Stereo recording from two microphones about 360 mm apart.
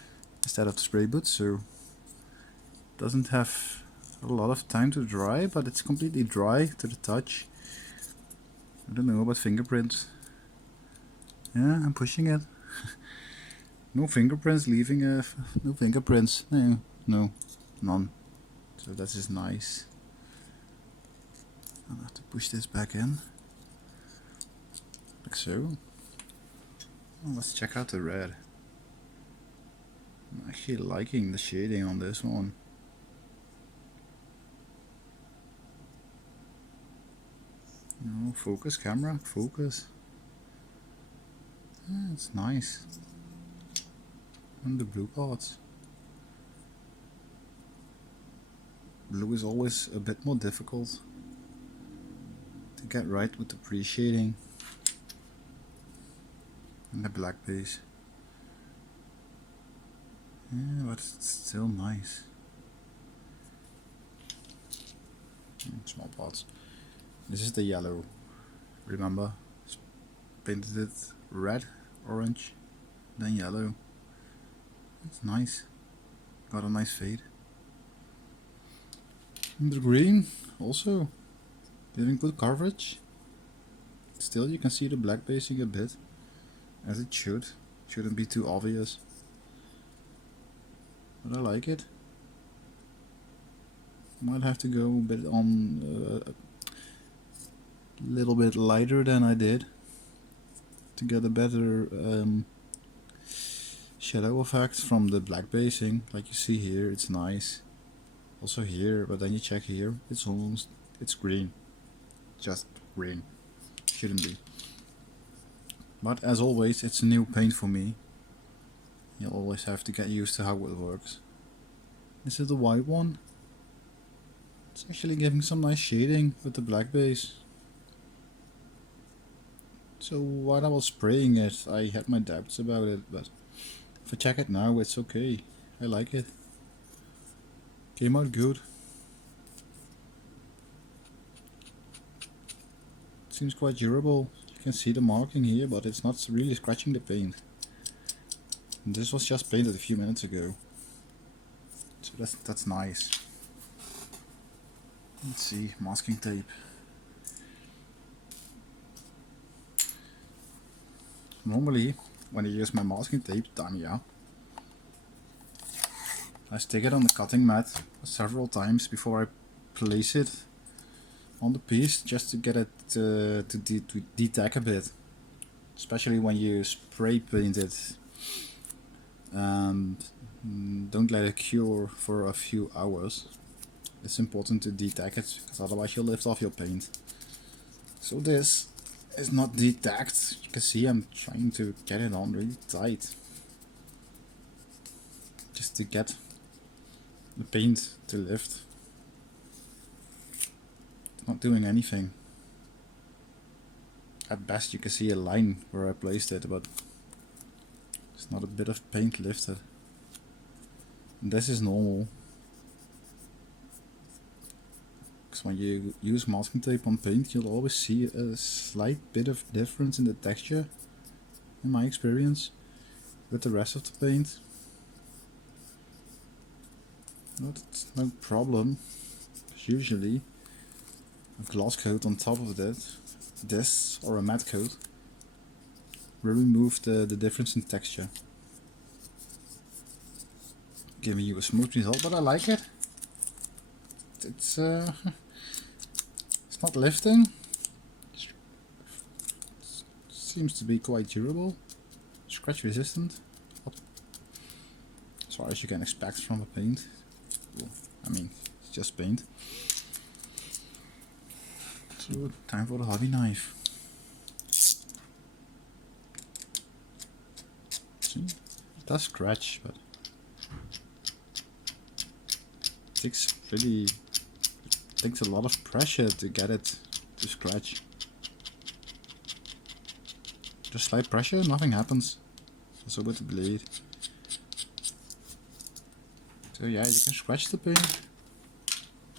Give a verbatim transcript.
instead of the spray boot, so it doesn't have a lot of time to dry, but it's completely dry to the touch. I don't know about fingerprints. Yeah, I'm pushing it. No fingerprints leaving, uh, no fingerprints, no, no, none. So that is nice. I'll have to push this back in, like so. Well, let's check out the red. I'm actually liking the shading on this one. No, focus camera, focus. Yeah, it's nice. And the blue parts. Blue is always a bit more difficult to get right with the pre-shading and the black base. Yeah, but it's still nice. Mm, small parts. This is the yellow. Remember, painted it red, orange, then yellow. It's nice. Got a nice fade. And the green also giving good coverage. Still, you can see the black basing a bit, as it should. Shouldn't be too obvious. But I like it. Might have to go a bit on uh, a little bit lighter than I did to get a better um, shadow effect from the black basing. Like you see here, it's nice. Also here, but then you check here, it's almost, it's green. Just green. Shouldn't be. But as always, it's a new paint for me. You always have to get used to how it works. This is the white one. It's actually giving some nice shading with the black base. So while I was spraying it, I had my doubts about it, but if I check it now, it's okay. I like it. Came out good. Seems quite durable. You can see the marking here, but it's not really scratching the paint. And this was just painted a few minutes ago, so that's that's nice. Let's see, masking tape. Normally, when I use my masking tape, Tamiya, I stick it on the cutting mat several times before I place it on the piece, just to get it uh, to, de to detach a bit, especially when you spray paint it. And don't let it cure for a few hours. It's important to detach it, because otherwise you'll lift off your paint. So this is not detached. You can see I'm trying to get it on really tight, just to get the paint to lift. It's not doing anything. At best you can see a line where I placed it, but it's not a bit of paint lifted. And this is normal, because when you use masking tape on paint, you'll always see a slight bit of difference in the texture, in my experience, with the rest of the paint. But it's no problem. Usually a gloss coat on top of that, this or a matte coat, will remove the, the difference in texture, giving you a smooth result. But I like it. It's uh, it's not lifting. It seems to be quite durable, scratch resistant, as far as you can expect from a paint. Well, I mean, it's just paint. So time for the hobby knife. See, it does scratch, but it takes really it takes a lot of pressure to get it to scratch. Just slight pressure, nothing happens. Also with the blade. So yeah, you can scratch the paint.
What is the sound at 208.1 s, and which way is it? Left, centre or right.
Speech, centre.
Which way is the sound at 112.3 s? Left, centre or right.
Centre.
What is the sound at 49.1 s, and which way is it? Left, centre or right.
Speech, centre.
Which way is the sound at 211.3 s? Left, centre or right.
Centre.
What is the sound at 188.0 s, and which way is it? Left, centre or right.
Speech, centre.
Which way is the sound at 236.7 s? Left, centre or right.
Centre.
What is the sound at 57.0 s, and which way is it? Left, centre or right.
Speech, centre.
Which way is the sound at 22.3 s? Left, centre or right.
Centre.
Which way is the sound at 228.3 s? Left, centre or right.
Left.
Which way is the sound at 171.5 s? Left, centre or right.
Centre.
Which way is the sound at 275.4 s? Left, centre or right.
Centre.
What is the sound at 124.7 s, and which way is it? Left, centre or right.
Speech, centre.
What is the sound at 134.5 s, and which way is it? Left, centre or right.
Speech, centre.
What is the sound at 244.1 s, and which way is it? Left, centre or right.
Speech, centre.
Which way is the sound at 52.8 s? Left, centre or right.
Centre.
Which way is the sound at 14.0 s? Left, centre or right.
Centre.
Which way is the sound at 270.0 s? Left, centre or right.
Centre.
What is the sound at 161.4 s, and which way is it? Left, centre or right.
Speech, centre.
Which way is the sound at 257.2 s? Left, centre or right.
Centre.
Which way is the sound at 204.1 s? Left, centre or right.
Centre.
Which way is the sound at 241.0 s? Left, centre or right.
Centre.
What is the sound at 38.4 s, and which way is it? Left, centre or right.
Speech, centre.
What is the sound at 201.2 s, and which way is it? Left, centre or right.
Speech, centre.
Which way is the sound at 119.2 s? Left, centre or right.
Centre.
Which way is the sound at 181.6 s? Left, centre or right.
Left.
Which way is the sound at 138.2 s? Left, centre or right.
Centre.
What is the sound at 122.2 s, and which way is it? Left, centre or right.
Speech, centre.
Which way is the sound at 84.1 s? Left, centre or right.
Centre.